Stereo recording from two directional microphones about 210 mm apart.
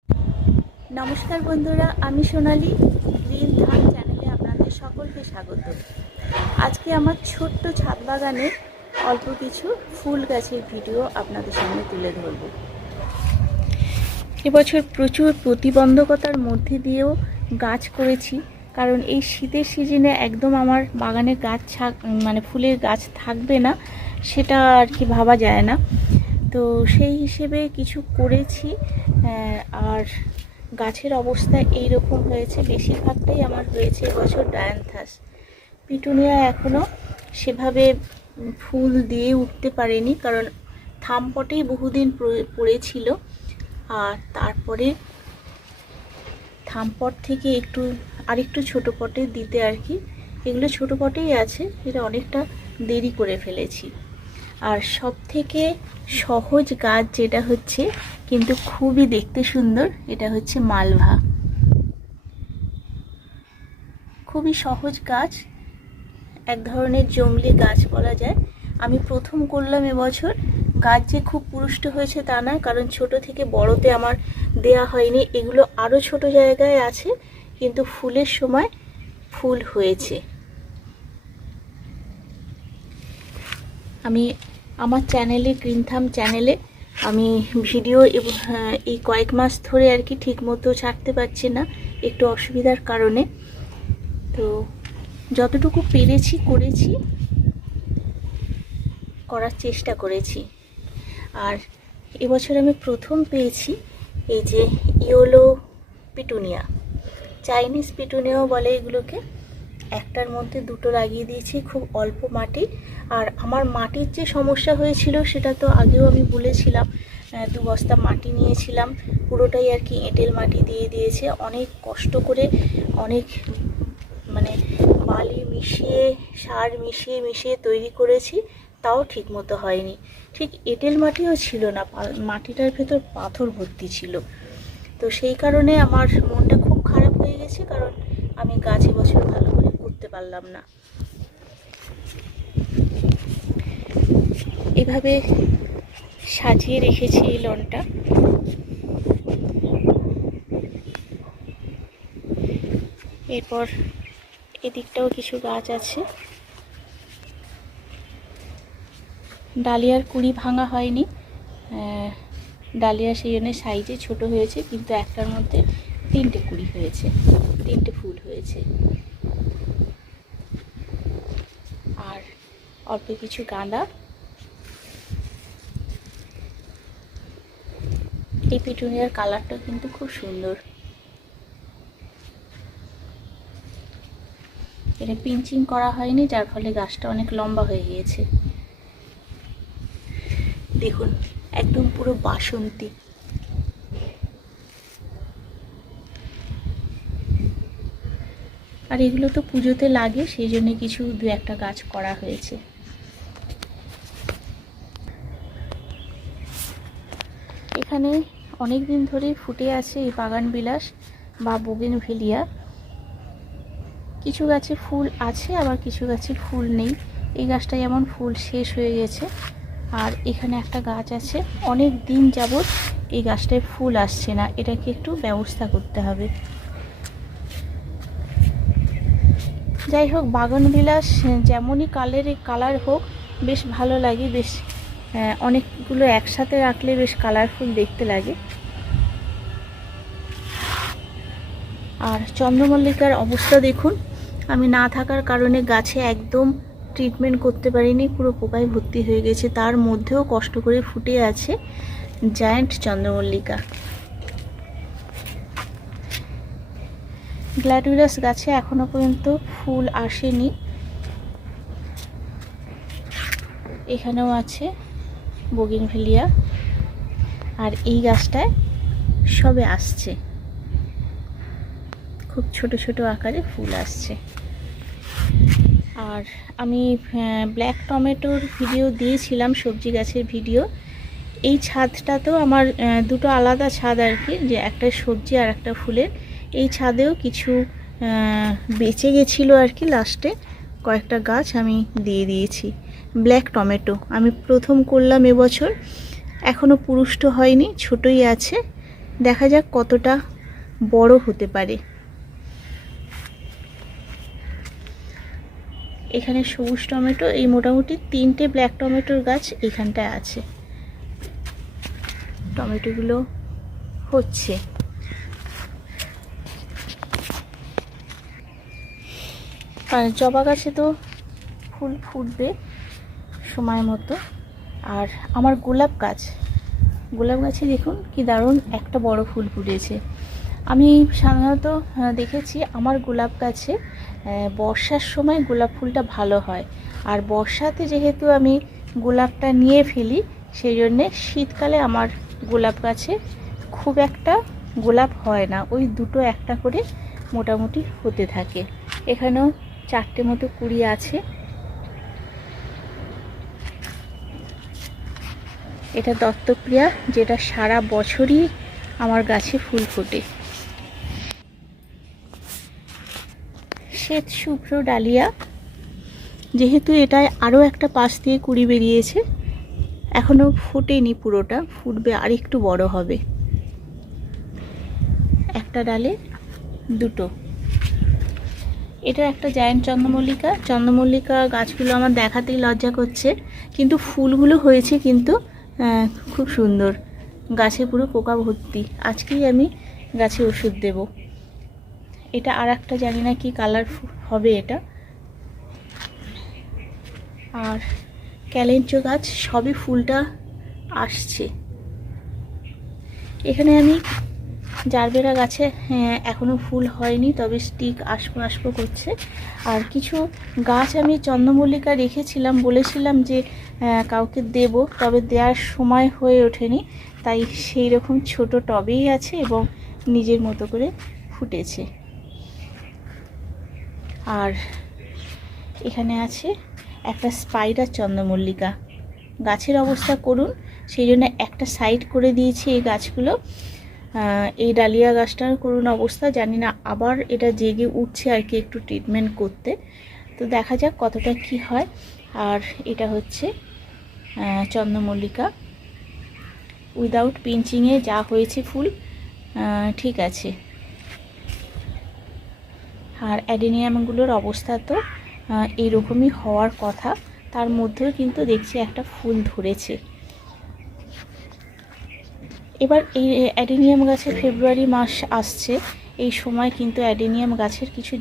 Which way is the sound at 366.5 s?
5° left (ahead or behind).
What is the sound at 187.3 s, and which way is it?
Speech, centre (ahead or behind).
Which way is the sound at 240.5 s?
5° left (ahead or behind).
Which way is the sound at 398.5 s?
Centre (ahead or behind).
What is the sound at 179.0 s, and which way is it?
A woman's voice, centre (ahead or behind).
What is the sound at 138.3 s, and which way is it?
Speech, centre (ahead or behind).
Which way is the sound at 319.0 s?
Centre (ahead or behind).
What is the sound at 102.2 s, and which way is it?
A woman's voice, 5° left (ahead or behind).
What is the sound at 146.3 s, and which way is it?
Speech, 10° left (ahead or behind).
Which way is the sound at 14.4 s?
Centre (ahead or behind).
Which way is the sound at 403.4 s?
5° left (ahead or behind).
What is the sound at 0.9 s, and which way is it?
A woman's voice, 10° right (ahead or behind).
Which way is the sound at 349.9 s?
10° left (ahead or behind).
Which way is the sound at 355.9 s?
5° left (ahead or behind).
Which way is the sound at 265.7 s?
Centre (ahead or behind).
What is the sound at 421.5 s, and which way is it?
Speech, centre (ahead or behind).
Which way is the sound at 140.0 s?
Centre (ahead or behind).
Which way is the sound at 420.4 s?
10° right (ahead or behind).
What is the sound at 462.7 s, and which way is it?
A woman's voice, 5° left (ahead or behind).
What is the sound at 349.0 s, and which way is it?
Speech, 10° left (ahead or behind).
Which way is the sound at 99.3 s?
5° left (ahead or behind).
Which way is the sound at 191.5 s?
5° left (ahead or behind).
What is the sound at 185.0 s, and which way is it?
A woman's voice, centre (ahead or behind).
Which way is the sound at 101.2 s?
5° left (ahead or behind).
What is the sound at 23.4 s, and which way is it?
A woman's voice, 5° left (ahead or behind).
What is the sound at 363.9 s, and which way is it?
Speech, 5° left (ahead or behind).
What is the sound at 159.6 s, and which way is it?
Speech, centre (ahead or behind).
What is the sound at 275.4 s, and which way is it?
Speech, centre (ahead or behind).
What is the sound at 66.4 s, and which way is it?
A woman's voice, 10° left (ahead or behind).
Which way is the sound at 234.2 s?
Centre (ahead or behind).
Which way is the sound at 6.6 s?
10° right (ahead or behind).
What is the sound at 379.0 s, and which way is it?
A woman's voice, centre (ahead or behind).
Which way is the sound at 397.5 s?
Centre (ahead or behind).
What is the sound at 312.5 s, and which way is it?
A woman's voice, 5° left (ahead or behind).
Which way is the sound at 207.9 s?
10° left (ahead or behind).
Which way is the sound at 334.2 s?
5° left (ahead or behind).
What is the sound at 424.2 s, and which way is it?
Speech, centre (ahead or behind).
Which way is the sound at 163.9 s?
Centre (ahead or behind).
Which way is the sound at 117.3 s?
5° left (ahead or behind).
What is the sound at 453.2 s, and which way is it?
A woman's voice, centre (ahead or behind).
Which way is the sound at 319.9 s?
Centre (ahead or behind).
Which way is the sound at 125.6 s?
10° left (ahead or behind).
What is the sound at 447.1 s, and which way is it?
A woman's voice, centre (ahead or behind).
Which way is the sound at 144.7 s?
15° left (ahead or behind).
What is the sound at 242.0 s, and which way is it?
A woman's voice, 5° left (ahead or behind).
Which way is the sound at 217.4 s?
Centre (ahead or behind).